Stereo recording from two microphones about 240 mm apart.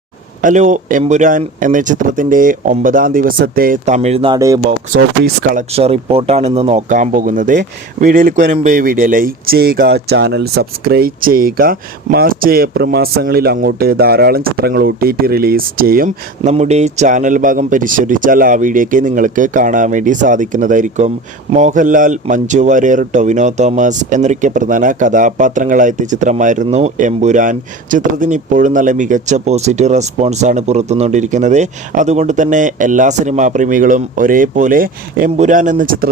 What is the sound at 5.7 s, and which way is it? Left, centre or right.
Speech, right.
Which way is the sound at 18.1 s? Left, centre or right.
Right.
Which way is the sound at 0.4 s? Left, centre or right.
Right.